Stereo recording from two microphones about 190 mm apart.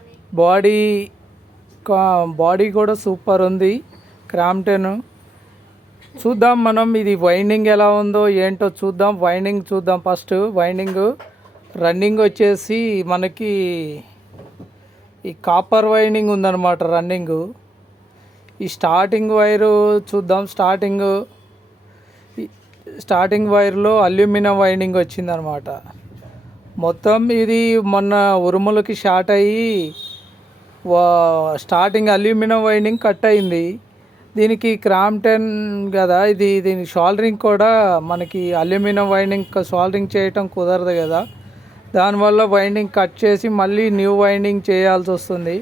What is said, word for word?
Body body కూడా super ఉంది Crompton. చూద్దాం మనం ఇది వైండింగ్ ఎలా ఉందో ఏంటో చూద్దాం. వైండింగ్ చూద్దాం ఫస్ట్. వైండింగ్ రన్నింగ్ వచ్చేసి మనకి ఈ కాపర్ వైండింగ్ ఉందన్నమాట రన్నింగ్. ఈ స్టార్టింగ్ వైరు చూద్దాం. స్టార్టింగ్ స్టార్టింగ్ వైర్లో అల్యూమినియం వైండింగ్ వచ్చిందనమాట. మొత్తం ఇది మొన్న ఉరుములకి షార్ట్ అయ్యి స్టార్టింగ్ అల్యూమినియం వైండింగ్ కట్ అయింది. దీనికి క్రాంప్టన్ కదా ఇది, దీని షోల్డరింగ్ కూడా మనకి అల్యూమినియం వైండింగ్ షోల్డరింగ్ చేయటం కుదరదు కదా, దానివల్ల వైండింగ్ కట్ చేసి మళ్ళీ న్యూ వైండింగ్ చేయాల్సి వస్తుంది.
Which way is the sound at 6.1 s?
5° right (ahead or behind).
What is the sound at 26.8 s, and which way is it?
Speech, centre (ahead or behind).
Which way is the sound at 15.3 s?
Centre (ahead or behind).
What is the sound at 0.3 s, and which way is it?
Speech, 5° right (ahead or behind).